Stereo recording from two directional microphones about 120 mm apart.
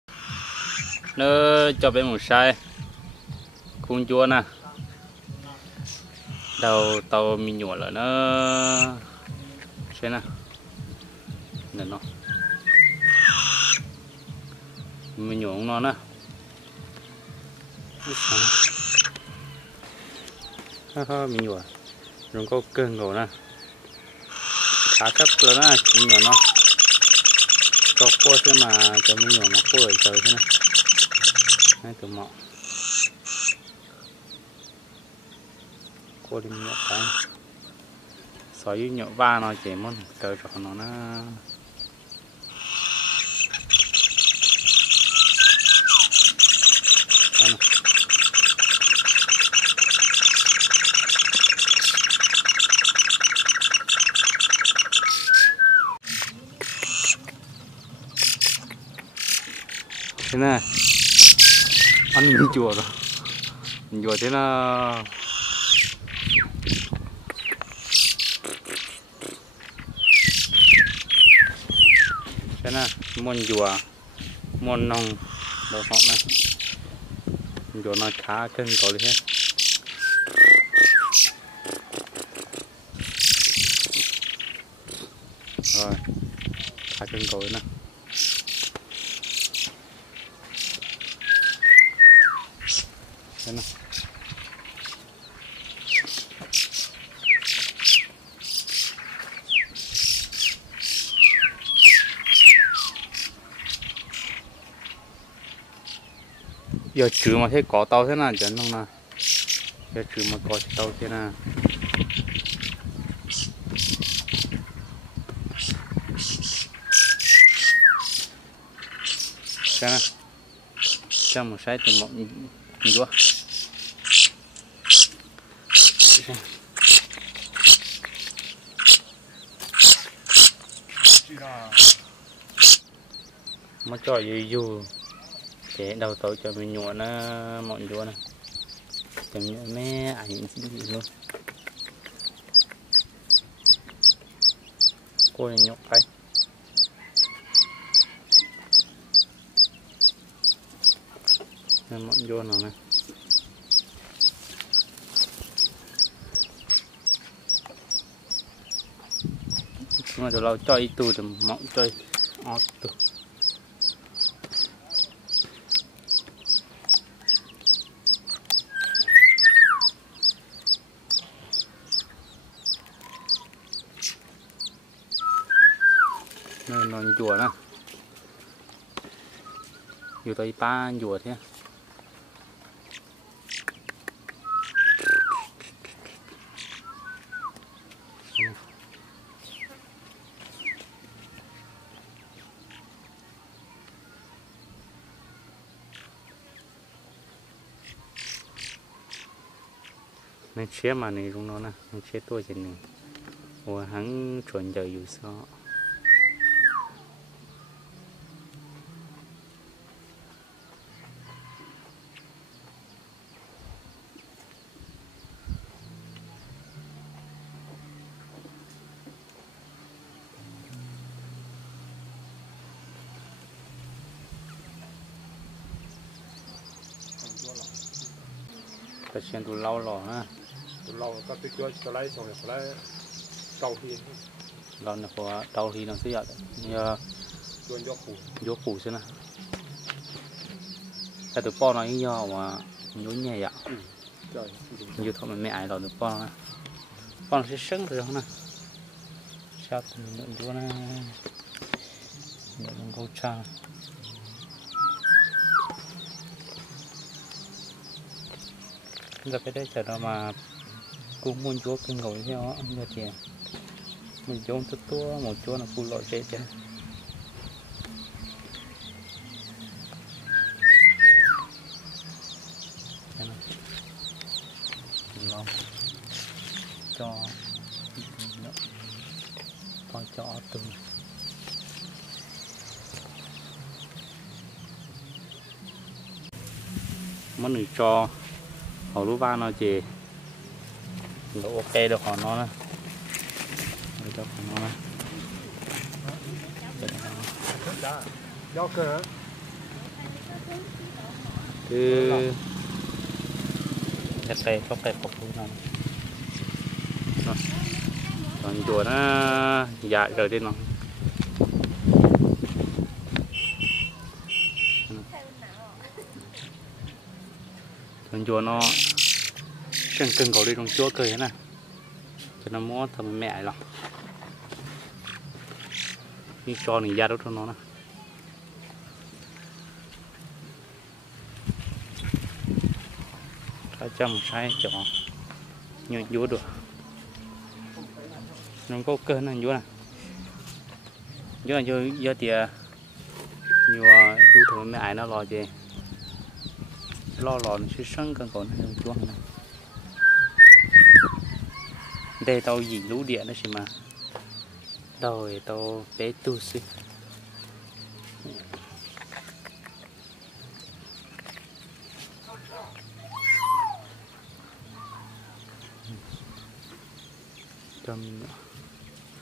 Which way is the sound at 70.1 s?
Centre (ahead or behind).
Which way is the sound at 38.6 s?
Centre (ahead or behind).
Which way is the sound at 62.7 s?
20° left (ahead or behind).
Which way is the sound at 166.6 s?
15° left (ahead or behind).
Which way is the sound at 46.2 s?
25° left (ahead or behind).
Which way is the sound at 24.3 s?
10° left (ahead or behind).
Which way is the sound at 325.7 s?
10° right (ahead or behind).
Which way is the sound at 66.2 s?
Centre (ahead or behind).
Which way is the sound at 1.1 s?
Centre (ahead or behind).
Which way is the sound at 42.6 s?
40° left (ahead or behind).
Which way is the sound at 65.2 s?
50° right (ahead or behind).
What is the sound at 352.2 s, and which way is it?
Speech, 5° left (ahead or behind).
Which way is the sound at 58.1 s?
15° left (ahead or behind).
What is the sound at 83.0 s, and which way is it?
Insect, centre (ahead or behind).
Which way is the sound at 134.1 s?
5° left (ahead or behind).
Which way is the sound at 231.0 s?
40° right (ahead or behind).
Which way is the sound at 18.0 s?
10° left (ahead or behind).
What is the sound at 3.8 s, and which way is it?
Speech, centre (ahead or behind).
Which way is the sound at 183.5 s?
Centre (ahead or behind).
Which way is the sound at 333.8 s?
Centre (ahead or behind).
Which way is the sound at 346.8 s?
Centre (ahead or behind).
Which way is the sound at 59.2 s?
20° left (ahead or behind).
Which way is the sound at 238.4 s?
5° left (ahead or behind).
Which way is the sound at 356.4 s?
5° left (ahead or behind).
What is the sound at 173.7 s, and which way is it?
Duck, 10° left (ahead or behind).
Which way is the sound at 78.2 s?
Centre (ahead or behind).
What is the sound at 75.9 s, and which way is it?
Speech, 5° left (ahead or behind).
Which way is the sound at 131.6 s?
25° right (ahead or behind).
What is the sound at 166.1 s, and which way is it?
Bird, 10° right (ahead or behind).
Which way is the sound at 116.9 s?
20° left (ahead or behind).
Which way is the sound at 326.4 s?
15° right (ahead or behind).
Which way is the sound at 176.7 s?
Centre (ahead or behind).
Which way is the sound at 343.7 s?
Centre (ahead or behind).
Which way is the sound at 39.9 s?
15° right (ahead or behind).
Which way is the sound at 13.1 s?
15° left (ahead or behind).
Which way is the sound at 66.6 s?
5° left (ahead or behind).